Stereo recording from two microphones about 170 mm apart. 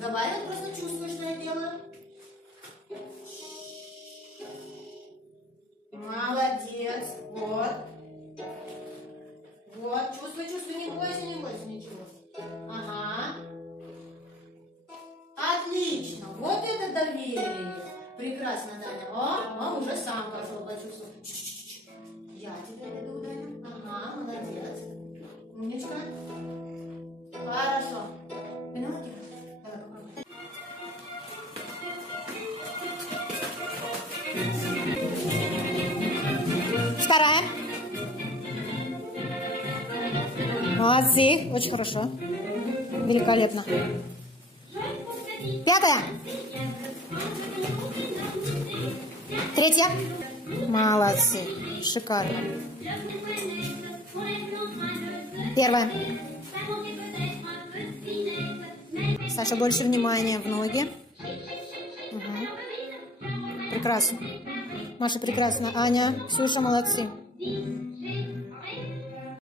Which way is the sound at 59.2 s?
20° left (ahead or behind).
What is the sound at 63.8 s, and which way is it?
A woman's voice, 20° left (ahead or behind).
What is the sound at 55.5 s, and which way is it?
A woman's voice, 20° left (ahead or behind).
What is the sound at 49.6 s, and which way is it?
A child's voice, 25° left (ahead or behind).